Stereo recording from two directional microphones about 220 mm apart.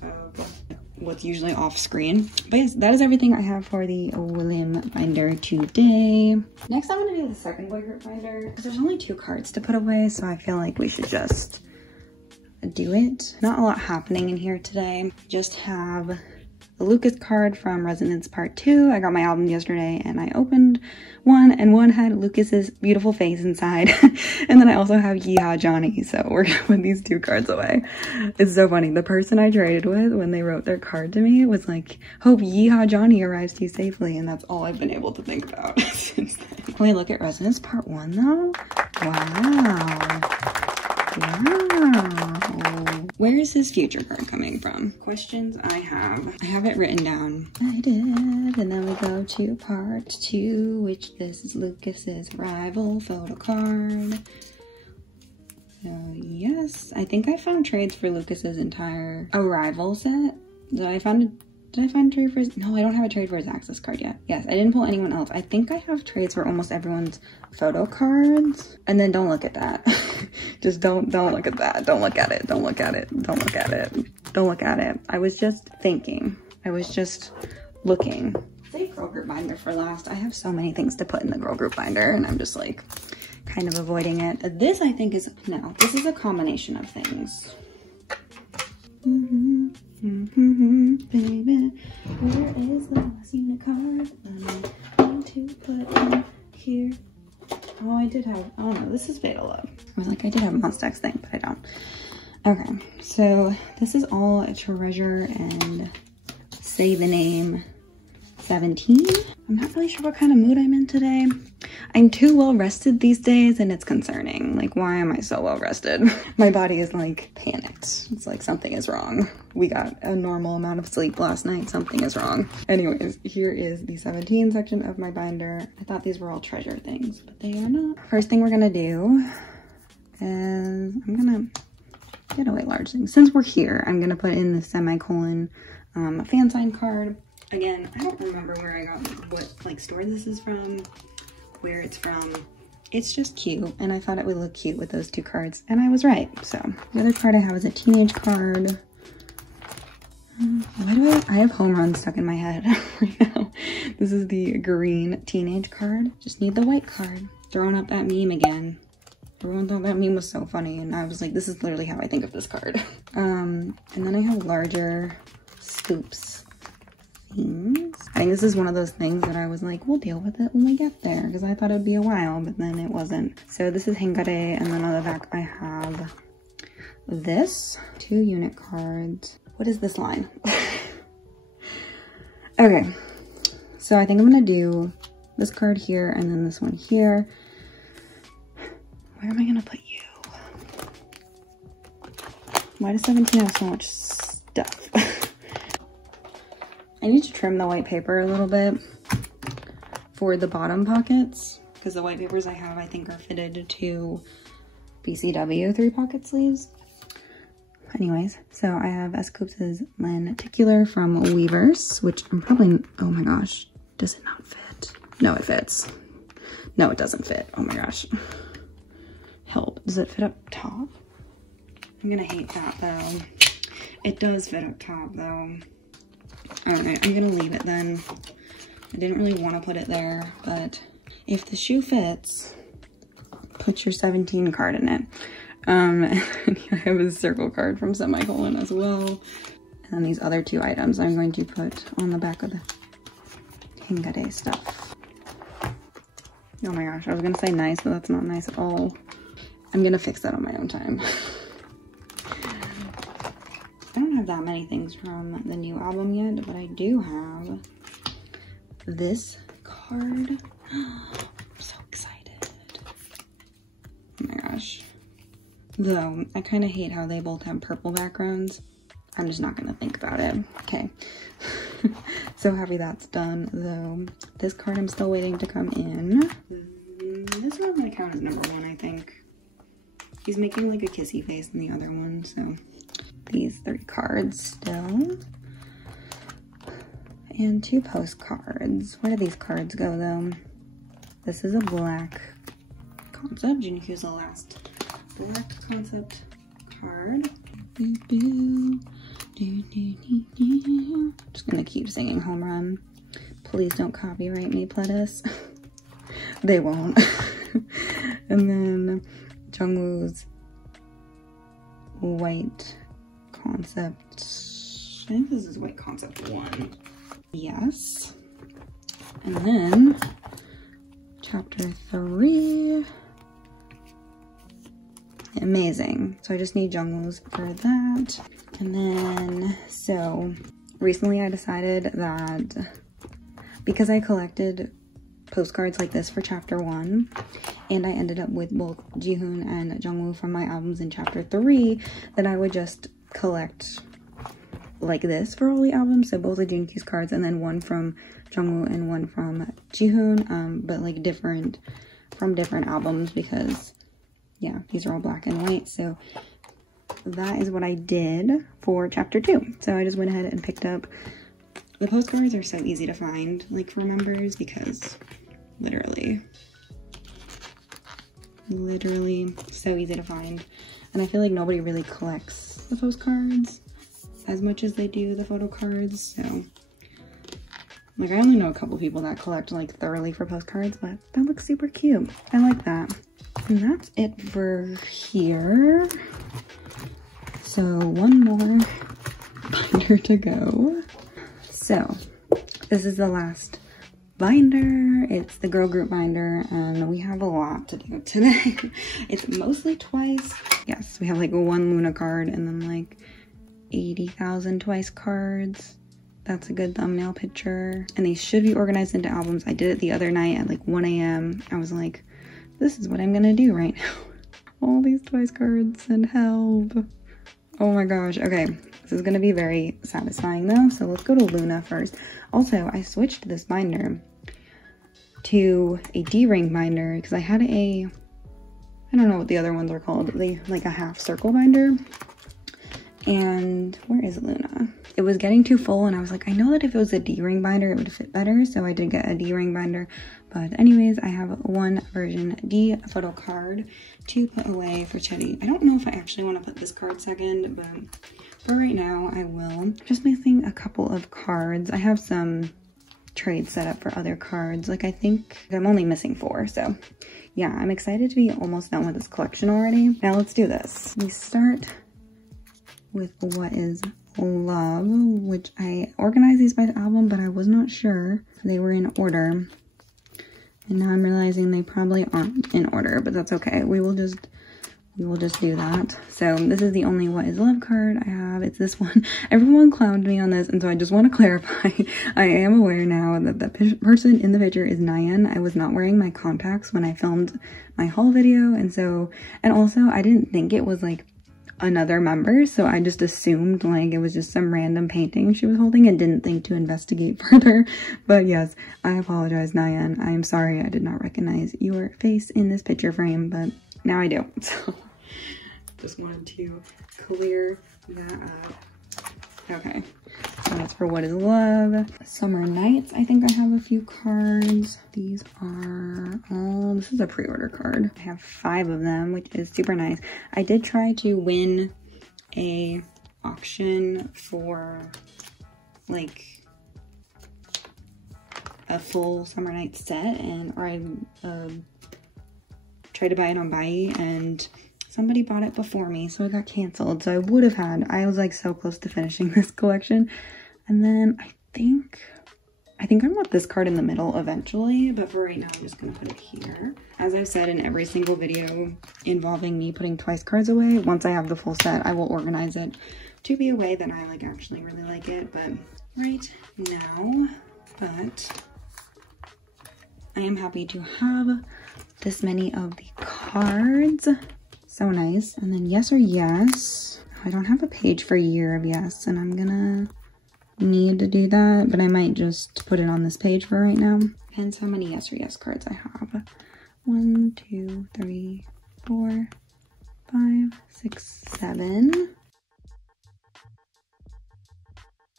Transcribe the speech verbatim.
of what's usually off screen. But yes, that is everything I have for the William binder today. Next, I'm gonna do the second boy group binder because there's only two cards to put away, so I feel like we should just do it. Not a lot happening in here today. Just have a Lucas card from Resonance Part two. I got my album yesterday and I opened one, and one had Lucas's beautiful face inside. And then I also have Yeehaw Johnny, so we're gonna put these two cards away. It's so funny. The person I traded with when they wrote their card to me was like, hope Yeehaw Johnny arrives to you safely, and that's all I've been able to think about since then. Can we look at Resonance Part one though? Wow. Wow. Where is his future card coming from? Questions I have. I have it written down. I did. And then we go to part two, which this is Lucas's rival photo card. So yes, I think I found trades for Lucas's entire Arrival set. Did I find a Did I find a trade for his? No, I don't have a trade for his Access card yet. Yes, I didn't pull anyone else. I think I have trades for almost everyone's photo cards. And then don't look at that. Just don't, don't look at that. Don't look at it. Don't look at it. Don't look at it. Don't look at it. I was just thinking. I was just looking. Save girl group binder for last. I have so many things to put in the girl group binder, and I'm just like kind of avoiding it. This I think is, no, this is a combination of things. Mm-hmm. Mm-hmm, baby, where is the last unit card that I want to put in here? Oh, I did have, oh no, this is Fatal Love. I was like, I did have a Monster X thing, but I don't. Okay, so this is all Treasure and Say the Name seventeen. I'm not really sure what kind of mood I'm in today. I'm too well rested these days, and it's concerning. Like, why am I so well rested? My body is like panicked. It's like something is wrong. We got a normal amount of sleep last night. Something is wrong. Anyways, here is the seventeen section of my binder. I thought these were all treasure things, but they are not. First thing we're gonna do is I'm gonna get away large things. Since we're here, I'm gonna put in the semicolon um, fan sign card. Again, I don't remember where I got what like store this is from, where it's from. It's just cute, and I thought it would look cute with those two cards, and I was right. So the other card I have is a teenage card. Um, why do I, I have Home Run stuck in my head right now. This is the green teenage card. Just need the white card. Throwing up that meme again. Everyone thought that meme was so funny, and I was like, this is literally how I think of this card. Um, and then I have larger scoops things. I think this is one of those things that I was like, we'll deal with it when we get there, because I thought it would be a while, but then it wasn't. So this is Hengare, and then on the back I have this, two unit cards. What is this line? Okay, so I think I'm gonna do this card here and then this one here. Where am I gonna put you? Why does seventeen have so much stuff? I need to trim the white paper a little bit for the bottom pockets, because the white papers I have I think are fitted to B C W three pocket sleeves. Anyways, so I have S. Coops's Lenticular from Weverse, which I'm probably, oh my gosh, does it not fit? No, it fits. No, it doesn't fit. Oh my gosh. Help, does it fit up top? I'm gonna hate that though. It does fit up top though. All right, I'm gonna leave it then. I didn't really want to put it there, but if the shoe fits, put your seventeen card in it. Um, and I have a circle card from Semicolon as well. And then these other two items I'm going to put on the back of the Hengare stuff. Oh my gosh, I was gonna say nice, but that's not nice at all. I'm gonna fix that on my own time. I don't have that many things from the new album yet, but I do have this card. I'm so excited. Oh my gosh. Though, I kind of hate how they both have purple backgrounds. I'm just not gonna think about it. Okay. So happy that's done, though. This card I'm still waiting to come in. This one's gonna count as number one, I think. He's making like a kissy face in the other one, so. These three cards still. And two postcards. Where do these cards go, though? This is a black concept. Juniku's the last black concept card. Just gonna keep singing Home Run. Please don't copyright me, Pledis. They won't. And then Jungwoo's white concept. I think this is white concept one. Yes. And then chapter three. Amazing. So I just need Jungwoo's for that. And then, so recently I decided that because I collected postcards like this for chapter one, and I ended up with both Jihoon and Jungwoo from my albums in chapter three, that I would just collect like this for all the albums. So both of Junkyu's cards, and then one from Jungwoo and one from Jihoon, um, but like different from different albums, because yeah, these are all black and white. So that is what I did for chapter two. So I just went ahead and picked up. The postcards are so easy to find, like for members, because literally, literally so easy to find. And I feel like nobody really collects the postcards as much as they do the photo cards. So like I only know a couple people that collect like thoroughly for postcards, but that looks super cute. I like that. And that's it for here. So one more binder to go. So this is the last binder. It's the girl group binder, and we have a lot to do today. It's mostly twice. Yes, we have like one Luna card and then like eighty thousand twice cards. That's a good thumbnail picture. And they should be organized into albums. I did it the other night at like one A M I was like, this is what I'm gonna do right now. All these twice cards and help. Oh my gosh. Okay, this is gonna be very satisfying though. So let's go to Luna first. Also, I switched this binder to a D-ring binder because I had a, I don't know what the other ones are called. They like a half circle binder. And where is Luna? It was getting too full, and I was like, I know that if it was a D-ring binder, it would fit better. So I did get a D-ring binder. But anyways, I have one version D photo card to put away for Chetty. I don't know if I actually want to put this card second, but for right now, I will. Just missing a couple of cards. I have some trades set up for other cards. Like I think I'm only missing four. So yeah, I'm excited to be almost done with this collection already. Now let's do this. We start with What Is Love, which I organized these by the album, but I was not sure if they were in order. And now I'm realizing they probably aren't in order, but that's okay. We will just, we will just do that. So this is the only What Is Love card I have. It's this one. Everyone clowned me on this, and so I just want to clarify. I am aware now that the person in the picture is Nayeon. I was not wearing my contacts when I filmed my haul video, and so, and also I didn't think it was like another member, so I just assumed like it was just some random painting she was holding and didn't think to investigate further. But yes, I apologize, Nayeon. I am sorry I did not recognize your face in this picture frame, but now I do. So just wanted to clear that up. Okay, so that's for What Is Love. Summer Nights, I think I have a few cards. These are all, this is a pre-order card. I have five of them, which is super nice. I did try to win a auction for like a full Summer Nights set, and or I uh, tried to buy it on Buy, and somebody bought it before me, so it got canceled. So I would have had, I was like so close to finishing this collection. And then I think, I think I want this card in the middle eventually, but for right now, I'm just gonna put it here. As I've said in every single video involving me putting twice cards away, once I have the full set, I will organize it to be a way that I like actually really like it. But right now, but I am happy to have this many of the cards. So nice. And then Yes or Yes. I don't have a page for Year of Yes, and I'm gonna need to do that, but I might just put it on this page for right now. Depends how many Yes or Yes cards I have. One, two, three, four, five, six, seven.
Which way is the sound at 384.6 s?
20° left (ahead or behind).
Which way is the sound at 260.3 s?
30° right (ahead or behind).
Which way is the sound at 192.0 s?
Centre (ahead or behind).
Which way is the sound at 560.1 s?
30° right (ahead or behind).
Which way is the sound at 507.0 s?
40° right (ahead or behind).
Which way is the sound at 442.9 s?
25° right (ahead or behind).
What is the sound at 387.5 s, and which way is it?
Speech, 20° left (ahead or behind).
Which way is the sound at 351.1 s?
20° right (ahead or behind).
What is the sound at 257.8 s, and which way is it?
Typing, 15° right (ahead or behind).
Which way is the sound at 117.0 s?
15° right (ahead or behind).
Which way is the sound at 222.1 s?
35° right (ahead or behind).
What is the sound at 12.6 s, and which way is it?
Speech, 15° left (ahead or behind).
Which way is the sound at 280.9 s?
35° right (ahead or behind).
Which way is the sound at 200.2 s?
15° right (ahead or behind).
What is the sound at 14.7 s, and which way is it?
Speech, 25° right (ahead or behind).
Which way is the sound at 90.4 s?
30° left (ahead or behind).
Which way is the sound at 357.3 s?
10° right (ahead or behind).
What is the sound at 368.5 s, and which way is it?
Speech, 30° right (ahead or behind).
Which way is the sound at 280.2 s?
35° right (ahead or behind).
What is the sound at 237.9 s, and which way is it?
Speech, 20° right (ahead or behind).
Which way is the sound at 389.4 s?
Centre (ahead or behind).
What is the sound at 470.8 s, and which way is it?
Speech, 20° left (ahead or behind).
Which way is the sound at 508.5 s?
Centre (ahead or behind).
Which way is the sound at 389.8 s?
25° left (ahead or behind).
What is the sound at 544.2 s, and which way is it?
Speech, 20° right (ahead or behind).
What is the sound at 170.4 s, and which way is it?
Speech, 20° left (ahead or behind).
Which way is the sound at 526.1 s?
35° right (ahead or behind).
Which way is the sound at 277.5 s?
35° right (ahead or behind).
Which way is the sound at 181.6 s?
20° left (ahead or behind).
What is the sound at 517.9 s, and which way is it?
Speech, 10° right (ahead or behind).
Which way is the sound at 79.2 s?
20° right (ahead or behind).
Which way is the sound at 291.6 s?
5° left (ahead or behind).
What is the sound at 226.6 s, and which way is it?
Speech, 30° right (ahead or behind).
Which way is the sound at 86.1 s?
20° right (ahead or behind).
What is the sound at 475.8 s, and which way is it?
Speech, 10° left (ahead or behind).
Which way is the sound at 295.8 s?
35° right (ahead or behind).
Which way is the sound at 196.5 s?
15° right (ahead or behind).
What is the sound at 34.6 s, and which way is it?
Speech, 30° right (ahead or behind).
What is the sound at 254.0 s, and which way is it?
Speech, 25° right (ahead or behind).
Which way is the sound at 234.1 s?
15° left (ahead or behind).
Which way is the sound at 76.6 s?
5° left (ahead or behind).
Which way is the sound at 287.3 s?
15° right (ahead or behind).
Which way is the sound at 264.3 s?
30° right (ahead or behind).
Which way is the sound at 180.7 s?
5° left (ahead or behind).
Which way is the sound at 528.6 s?
35° right (ahead or behind).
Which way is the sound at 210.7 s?
20° left (ahead or behind).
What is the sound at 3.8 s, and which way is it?
Speech, 15° left (ahead or behind).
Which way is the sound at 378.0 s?
30° right (ahead or behind).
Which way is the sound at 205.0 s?
15° right (ahead or behind).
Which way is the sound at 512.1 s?
25° left (ahead or behind).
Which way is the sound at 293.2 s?
20° right (ahead or behind).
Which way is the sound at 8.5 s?
20° right (ahead or behind).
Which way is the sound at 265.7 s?
25° right (ahead or behind).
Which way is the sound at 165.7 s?
15° right (ahead or behind).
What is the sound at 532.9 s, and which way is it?
Speech, 30° right (ahead or behind).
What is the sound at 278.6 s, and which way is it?
Speech, 35° right (ahead or behind).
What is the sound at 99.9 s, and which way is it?
Speech, 30° left (ahead or behind).